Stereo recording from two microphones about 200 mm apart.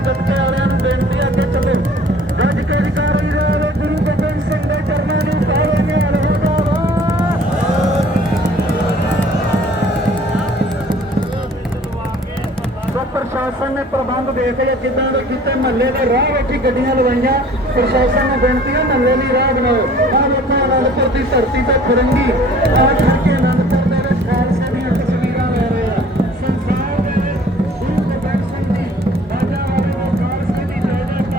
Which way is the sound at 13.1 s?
10° right (ahead or behind).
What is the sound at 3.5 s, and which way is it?
Music, 55° right (ahead or behind).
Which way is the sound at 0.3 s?
80° right.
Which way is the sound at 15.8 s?
55° right (ahead or behind).